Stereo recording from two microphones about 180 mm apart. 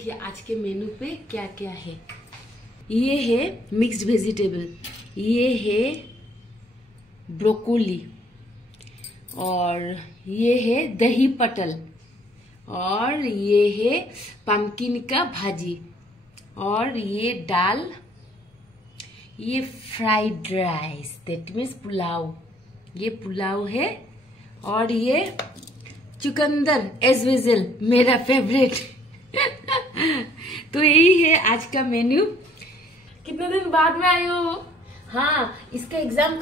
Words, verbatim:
कि आज के मेनू पे क्या क्या है। ये है मिक्स्ड वेजिटेबल, ये है ब्रोकोली, और ये है दही पटल, और ये है पम्पकिन का भाजी, और ये दाल, ये fried rice that means pulao, ये पुलाव है, और ये चुकंदर एज वेजल मेरा फेवरेट। तो यही है आज का मेन्यू। कितने दिन बाद में आई हो। हाँ, इसका एग्जाम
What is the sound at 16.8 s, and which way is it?
Speech, 35° left (ahead or behind).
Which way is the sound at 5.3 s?
35° left (ahead or behind).